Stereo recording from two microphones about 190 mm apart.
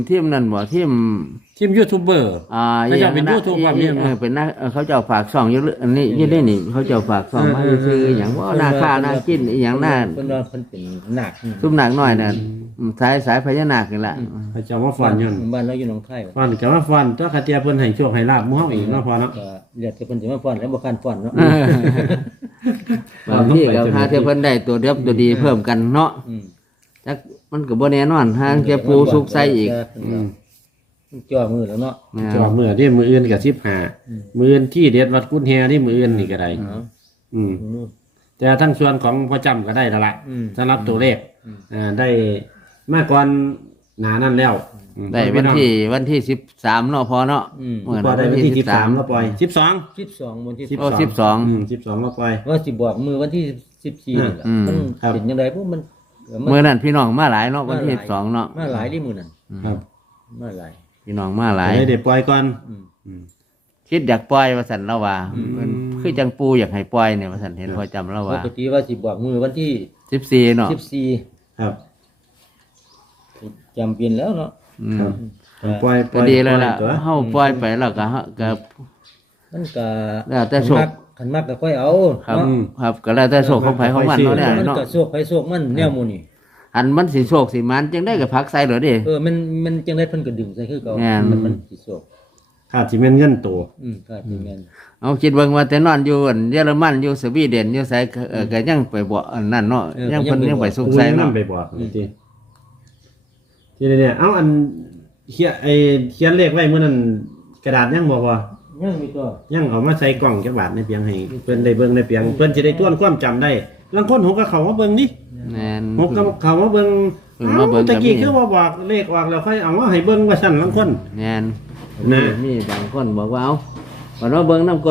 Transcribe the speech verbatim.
ทีมนั่นบ่ทีมทีมยูทูบเบอร์อ่าอย่างเป็นยูทูบแบบนี้เออเป็นนักเขาจะฝากซองอยู่อันนี้อยู่ได้นี่เขาจะฝากซองมาซื้ออย่างว่านาคานากินอย่างน่าเพิ่นว่าเพิ่นเป็นนาคซุ่มนาคน้อยน่ะสายสายพญานาคนี่ล่ะเขาเจ้าว่าฟันอยู่บ้านเราอยู่หนองคายฟันก็ว่าฟันตัวคาเตียเพิ่นให้โชคให้ลาภหมู่เฮาอีกเนาะพอเนาะก็เรียกแต่เพิ่นสิมาฟันแล้วบ่คันฟันเนาะบางทีก็หาเที่เพิ่นได้ตัวเดียวตัวดีเพิ่มกันเนาะจักมันก็บ่แน่นอนหาเที่ปูสุกใส่อีกจ่อมือแล้วเนาะจ่อมือที่มืออื่นกับสิบห้ามืออื่นที่เด็ดวัดกุนแฮที่มืออื่นนี่ก็ได้อืมแต่ทั้งส่วนของพ่อจำก็ได้ละละสำหรับตัวเลขอ่าได้มากกว่าหนานั่นแล้วได้วันที่วันที่สิบสามเนาะพอเนาะพอได้วันที่สิบสามเราปล่อยสิบสองสิบสองวันที่สิบสิบสองสิบสองเราปล่อยว่าสิบอกมือวันที่สิบสี่มันเป็นยังไงพวกมันเมื่อนั้นพี่น้องมาหลายเนาะวันที่สิบสองเนาะมาหลายที่มือนั้นครับมาหลายพี่น้องมาหลายเดี๋ยวปล่อยก่อนคิดอยากปล่อยว่าสันเราว่าคือจังปูอยากให้ปล่อยเนี่ยว่าสันเห็นพอจำเราว่าปกติว่าสิบอกมือวันที่สิบสี่เนาะสิบสี่ครับจำเป็นแล้วเนาะปล่อยปล่อยดีแล้วล่ะเฮาปล่อยไปแล้วก็ก็มันก็แล้วแต่โชคขันมากก็ค่อยเอาครับครับก็แล้วแต่โชคของไผของมันเนาะเนี่ยเนาะโชคไผโชคมันแนวหมู่นี่อันมันสิโชคสิมันจังได้กับพักใส่เหรอดิเออมันมันจังได้เพิ่นก็ดึงใส่คือเก่ามันมันสิโชคค่าสิแม่นเงินโตอืมค่าสิแม่นเอาคิดเบิ่งว่าแต่นอนอยู่อันเยอรมันอยู่สวีเดนอยู่ไสเออก็ยังไปบ่อันนั้นเนาะยังเพิ่นยังไปสุกใส่เนาะไปบ่จริงๆที่เนี่ยเอ้าอันเขียนไอ้เขียนเลขไว้มื้อนั้นกระดาษยังบ่พอยังมีตัวยังเอามาใส่กล่องจักบาทในเพียงให้เพิ่นได้เบิ่งในเพียงเพิ่นสิได้ทวนความจำได้ลางคนหูก็เข้ามาเบิ่งนี่แม่นผมก็เขาว่าเบิ่งตะกี้คือว่าบอกเลขออกแล้วค่อยเอาว่าให้เบิ่งว่าซั่นลางคนแม่นนะมีบางคนบอกว่าเอาว่าเบิ่งนำ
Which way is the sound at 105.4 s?
65° right (ahead or behind).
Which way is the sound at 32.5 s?
65° right (ahead or behind).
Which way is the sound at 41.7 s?
65° right (ahead or behind).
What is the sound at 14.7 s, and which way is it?
Speech, 60° right (ahead or behind).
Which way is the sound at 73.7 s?
Centre (ahead or behind).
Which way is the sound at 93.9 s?
Centre (ahead or behind).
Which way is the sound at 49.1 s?
65° right (ahead or behind).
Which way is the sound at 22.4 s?
5° left (ahead or behind).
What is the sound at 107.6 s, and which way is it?
Speech, 55° right (ahead or behind).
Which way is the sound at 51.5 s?
65° right (ahead or behind).